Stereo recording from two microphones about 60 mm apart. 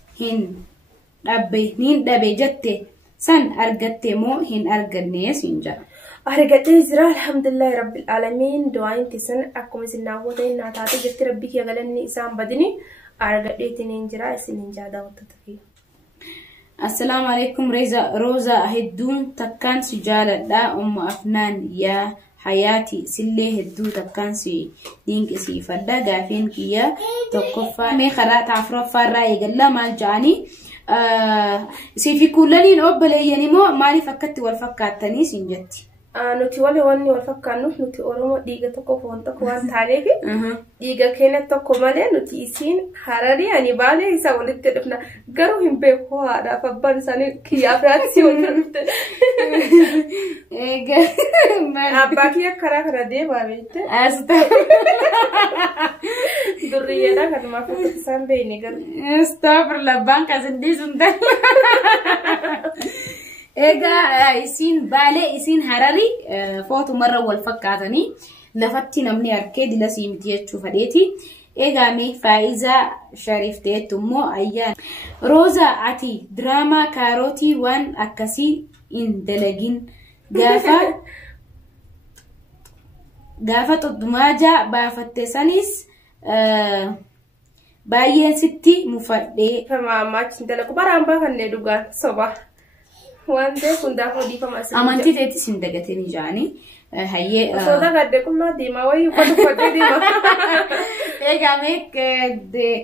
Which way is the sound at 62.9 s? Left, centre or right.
Left.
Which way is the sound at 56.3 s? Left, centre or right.
Right.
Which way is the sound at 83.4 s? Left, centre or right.
Left.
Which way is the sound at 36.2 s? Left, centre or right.
Right.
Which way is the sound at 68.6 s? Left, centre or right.
Left.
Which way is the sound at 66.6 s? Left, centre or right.
Left.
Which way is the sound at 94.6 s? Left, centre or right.
Left.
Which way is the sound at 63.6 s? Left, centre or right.
Left.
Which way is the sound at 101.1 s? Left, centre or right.
Left.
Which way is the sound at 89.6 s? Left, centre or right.
Right.